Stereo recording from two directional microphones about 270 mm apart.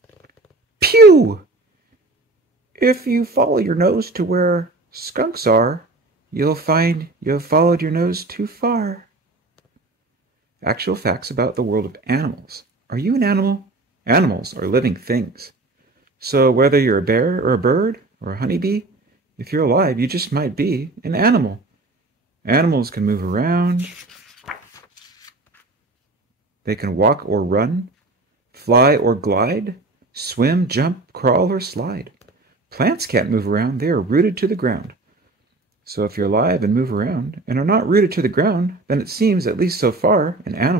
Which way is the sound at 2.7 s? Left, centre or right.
Right.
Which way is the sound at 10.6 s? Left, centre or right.
Right.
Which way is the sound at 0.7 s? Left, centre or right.
Right.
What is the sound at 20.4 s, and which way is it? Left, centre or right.
Speech, right.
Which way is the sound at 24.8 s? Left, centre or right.
Centre.